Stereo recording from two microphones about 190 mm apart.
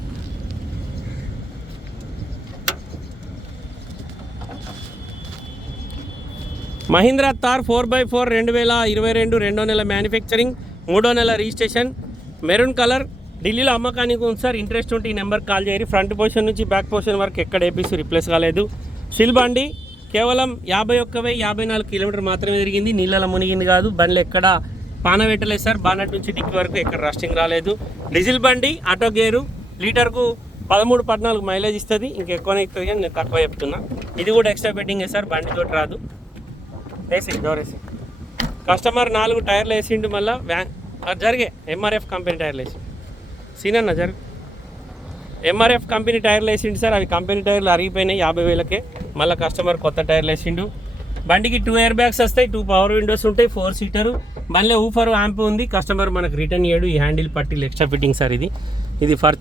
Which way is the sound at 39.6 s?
5° right (ahead or behind).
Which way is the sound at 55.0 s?
5° right (ahead or behind).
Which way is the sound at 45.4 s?
5° right (ahead or behind).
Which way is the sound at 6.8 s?
5° right (ahead or behind).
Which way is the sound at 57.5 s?
30° right (ahead or behind).